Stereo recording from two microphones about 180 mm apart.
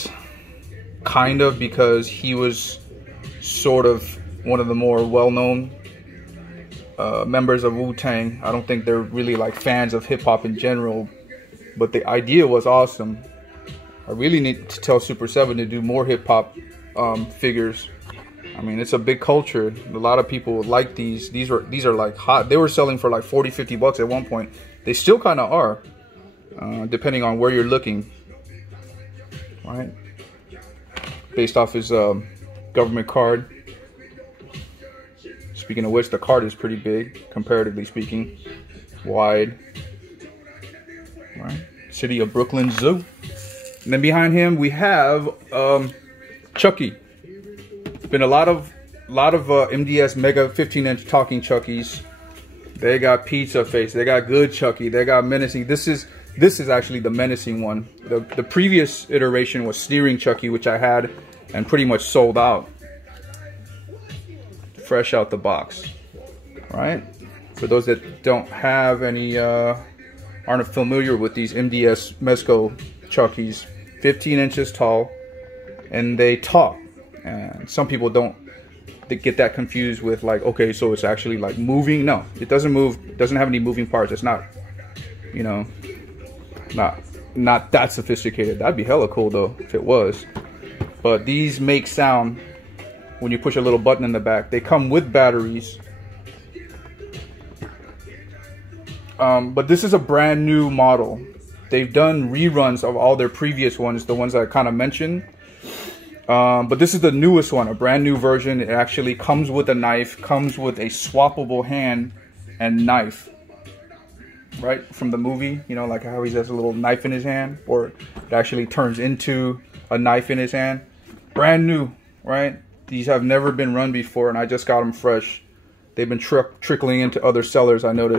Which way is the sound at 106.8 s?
15° left (ahead or behind).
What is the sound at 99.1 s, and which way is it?
Speech, 15° left (ahead or behind).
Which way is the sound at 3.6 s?
15° left (ahead or behind).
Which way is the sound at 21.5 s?
25° left (ahead or behind).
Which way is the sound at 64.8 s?
10° left (ahead or behind).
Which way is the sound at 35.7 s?
15° left (ahead or behind).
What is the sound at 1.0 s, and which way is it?
Speech, 15° left (ahead or behind).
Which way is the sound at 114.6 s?
15° left (ahead or behind).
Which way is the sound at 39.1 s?
15° left (ahead or behind).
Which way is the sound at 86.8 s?
15° left (ahead or behind).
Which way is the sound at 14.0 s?
20° left (ahead or behind).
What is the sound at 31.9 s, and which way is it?
Speech, 20° left (ahead or behind).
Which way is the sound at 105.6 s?
10° left (ahead or behind).